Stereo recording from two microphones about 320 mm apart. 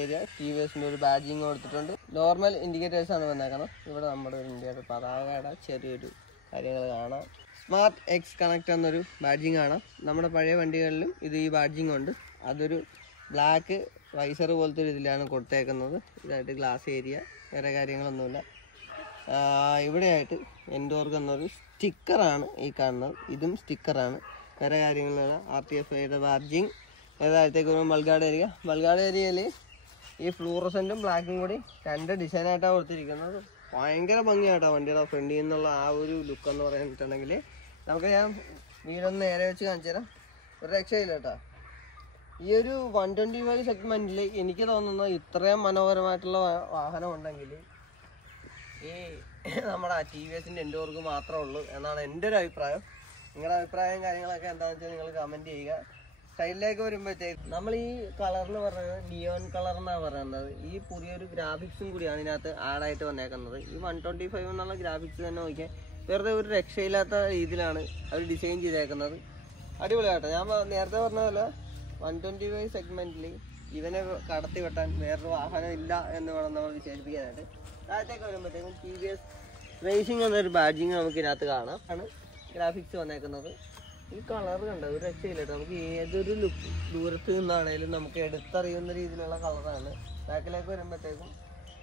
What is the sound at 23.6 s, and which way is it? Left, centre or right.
Speech, centre.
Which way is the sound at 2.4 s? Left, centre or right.
Centre.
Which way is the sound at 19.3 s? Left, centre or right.
Left.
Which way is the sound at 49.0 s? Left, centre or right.
Centre.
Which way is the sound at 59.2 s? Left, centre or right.
Centre.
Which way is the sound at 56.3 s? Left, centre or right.
Centre.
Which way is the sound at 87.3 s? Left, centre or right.
Centre.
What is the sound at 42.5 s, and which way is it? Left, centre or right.
Speech, centre.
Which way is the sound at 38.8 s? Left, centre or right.
Centre.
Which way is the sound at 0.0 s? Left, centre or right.
Centre.